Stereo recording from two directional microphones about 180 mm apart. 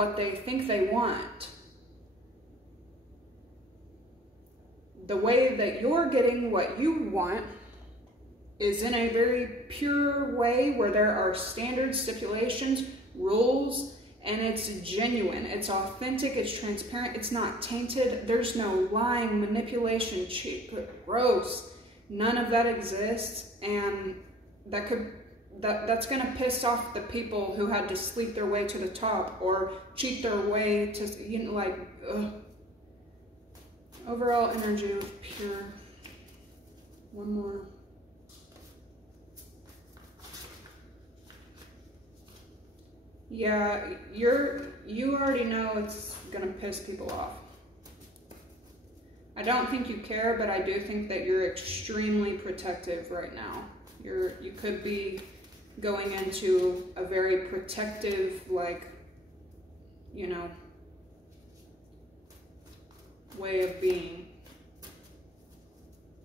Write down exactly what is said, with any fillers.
what they think they want, the way that you're getting what you want is in a very pure way where there are standards, stipulations, rules, and it's genuine, it's authentic, it's transparent, it's not tainted, there's no lying, manipulation, cheat, gross, none of that exists, and that could, that, that's gonna piss off the people who had to sleep their way to the top or cheat their way to, you know, like, ugh. Overall energy of pure. One more. Yeah, you're, you already know it's gonna piss people off. I don't think you care, but I do think that you're extremely protective right now. You're, you could be going into a very protective, like, you know, way of being.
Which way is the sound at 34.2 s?
30° right (ahead or behind).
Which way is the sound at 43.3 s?
30° right (ahead or behind).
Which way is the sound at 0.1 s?
30° right (ahead or behind).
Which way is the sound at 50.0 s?
30° right (ahead or behind).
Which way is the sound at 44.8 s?
30° right (ahead or behind).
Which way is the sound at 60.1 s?
30° right (ahead or behind).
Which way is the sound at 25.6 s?
30° right (ahead or behind).